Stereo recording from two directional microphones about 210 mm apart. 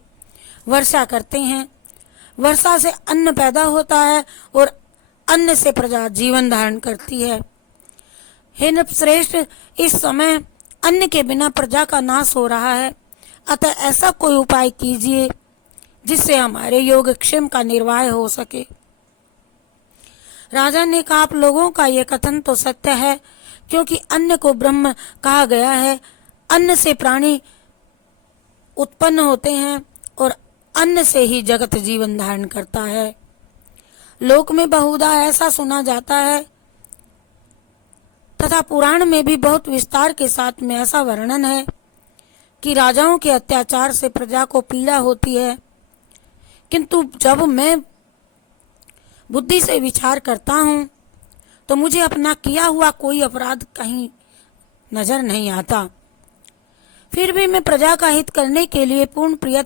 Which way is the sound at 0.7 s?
50° left (ahead or behind).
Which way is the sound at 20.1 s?
55° left (ahead or behind).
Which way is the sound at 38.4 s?
55° left (ahead or behind).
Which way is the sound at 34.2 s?
50° left (ahead or behind).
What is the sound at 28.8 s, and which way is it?
Speech, 55° left (ahead or behind).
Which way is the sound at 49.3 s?
50° left (ahead or behind).